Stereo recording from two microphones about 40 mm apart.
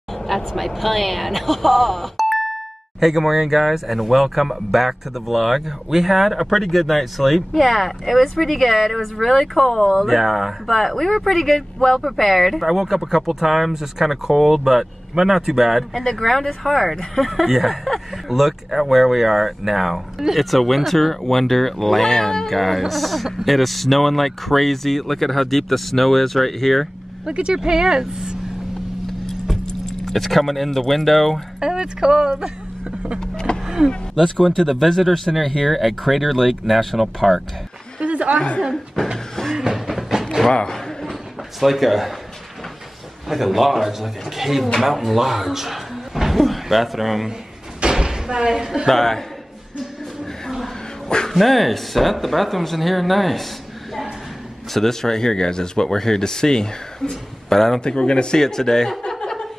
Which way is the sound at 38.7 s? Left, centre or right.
Centre.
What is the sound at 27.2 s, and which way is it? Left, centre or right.
Speech, right.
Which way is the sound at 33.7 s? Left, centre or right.
Centre.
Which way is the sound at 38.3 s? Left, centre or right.
Left.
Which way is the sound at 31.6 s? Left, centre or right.
Centre.